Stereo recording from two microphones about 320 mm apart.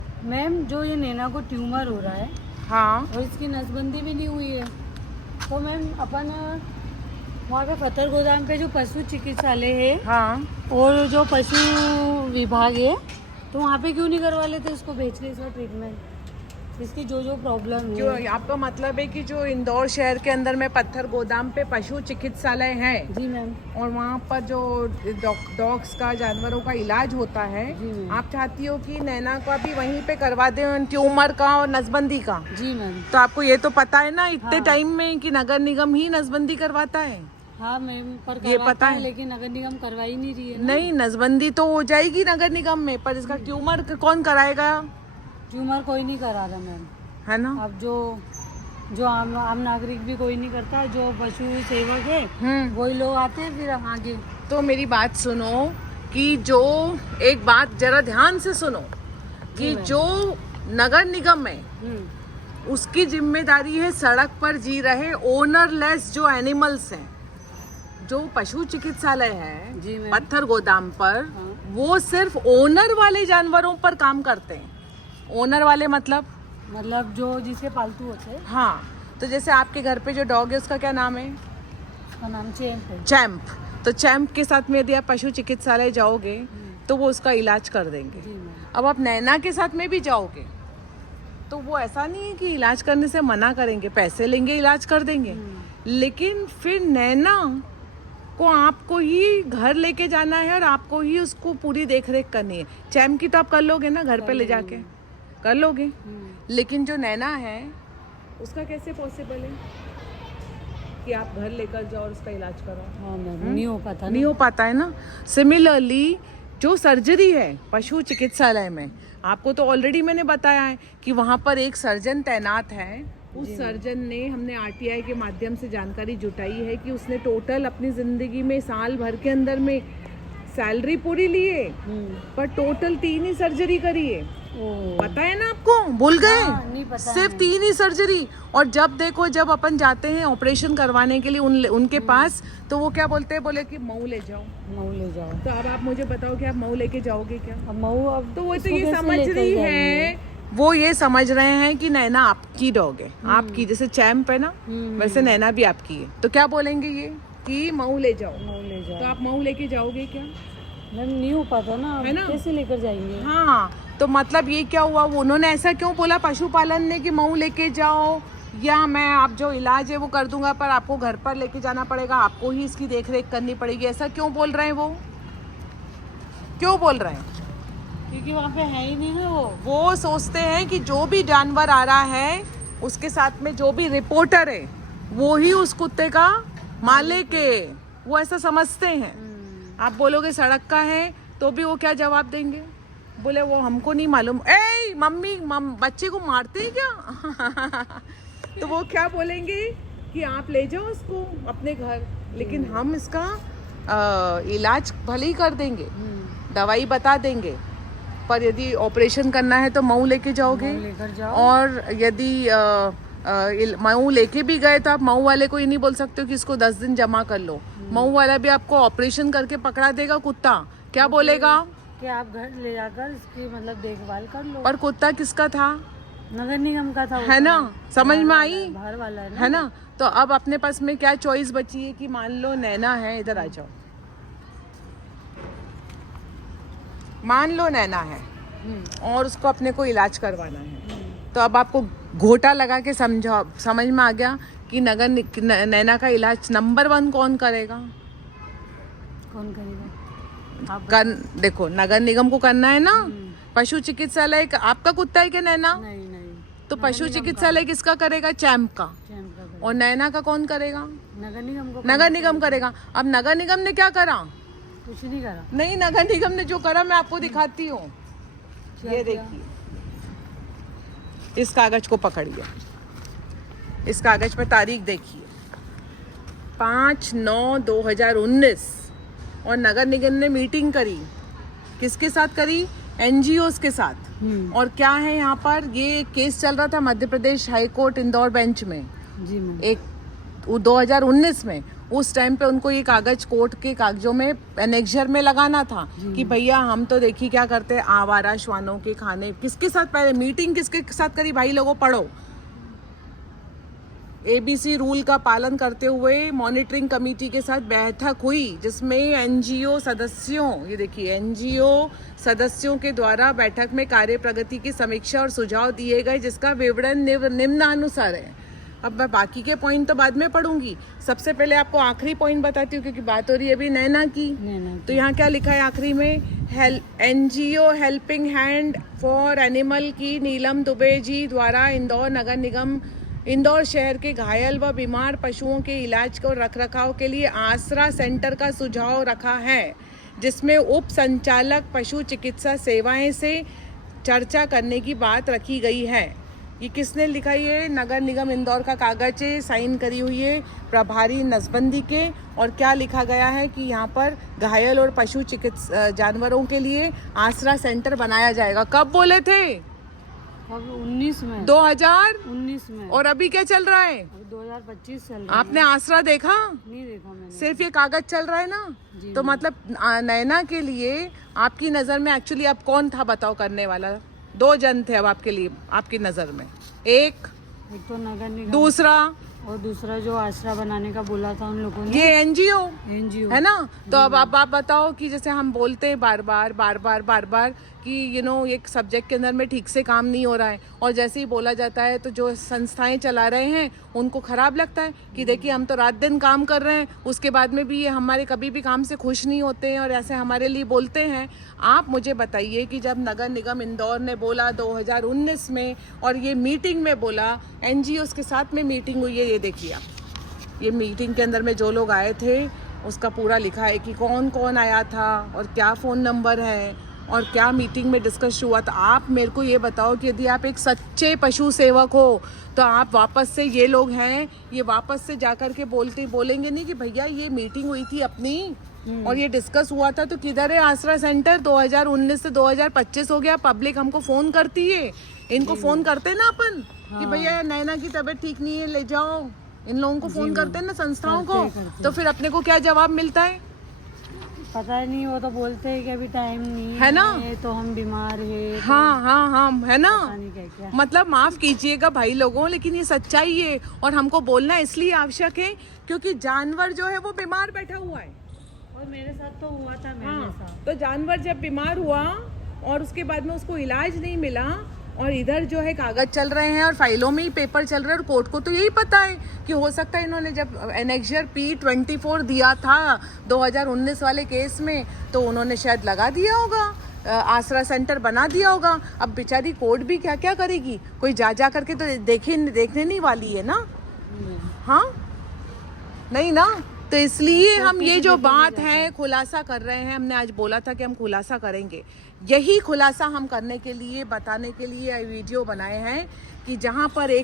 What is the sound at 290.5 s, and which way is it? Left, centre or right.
Speech, centre.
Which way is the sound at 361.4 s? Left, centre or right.
Right.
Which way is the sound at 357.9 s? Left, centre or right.
Centre.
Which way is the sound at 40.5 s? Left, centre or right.
Centre.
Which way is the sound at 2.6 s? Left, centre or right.
Centre.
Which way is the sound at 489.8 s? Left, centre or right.
Right.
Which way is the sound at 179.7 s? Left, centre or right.
Centre.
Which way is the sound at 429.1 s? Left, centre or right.
Right.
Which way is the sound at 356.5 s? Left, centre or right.
Right.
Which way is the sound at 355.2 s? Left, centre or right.
Centre.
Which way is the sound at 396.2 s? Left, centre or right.
Right.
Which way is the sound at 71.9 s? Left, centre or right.
Centre.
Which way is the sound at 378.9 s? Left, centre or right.
Right.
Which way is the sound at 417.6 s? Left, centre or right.
Right.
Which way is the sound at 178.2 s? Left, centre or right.
Centre.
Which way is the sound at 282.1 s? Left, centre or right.
Centre.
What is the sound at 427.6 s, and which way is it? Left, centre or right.
Speech, centre.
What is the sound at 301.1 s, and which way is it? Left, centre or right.
Speech, centre.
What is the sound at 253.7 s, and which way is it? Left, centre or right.
Speech, centre.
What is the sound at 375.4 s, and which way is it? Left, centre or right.
Speech, right.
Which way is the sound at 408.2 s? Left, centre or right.
Centre.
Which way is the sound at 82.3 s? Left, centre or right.
Centre.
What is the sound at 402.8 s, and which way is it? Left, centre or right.
Speech, centre.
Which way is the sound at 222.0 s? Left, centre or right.
Centre.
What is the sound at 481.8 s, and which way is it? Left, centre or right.
Speech, right.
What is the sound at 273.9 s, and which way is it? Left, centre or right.
Speech, centre.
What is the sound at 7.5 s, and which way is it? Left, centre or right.
Speech, centre.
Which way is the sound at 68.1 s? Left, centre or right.
Centre.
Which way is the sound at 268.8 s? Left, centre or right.
Right.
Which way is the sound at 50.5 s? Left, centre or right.
Right.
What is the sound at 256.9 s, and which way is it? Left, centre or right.
Speech, centre.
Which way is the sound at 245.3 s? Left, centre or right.
Right.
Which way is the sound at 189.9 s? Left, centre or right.
Right.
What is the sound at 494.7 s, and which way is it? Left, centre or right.
Speech, right.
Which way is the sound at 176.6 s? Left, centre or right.
Centre.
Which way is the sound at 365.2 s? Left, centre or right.
Right.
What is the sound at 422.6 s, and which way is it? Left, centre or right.
Speech, right.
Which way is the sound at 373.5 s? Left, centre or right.
Right.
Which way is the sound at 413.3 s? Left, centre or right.
Right.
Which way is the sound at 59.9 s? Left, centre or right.
Centre.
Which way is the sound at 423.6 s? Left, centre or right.
Right.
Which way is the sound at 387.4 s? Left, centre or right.
Centre.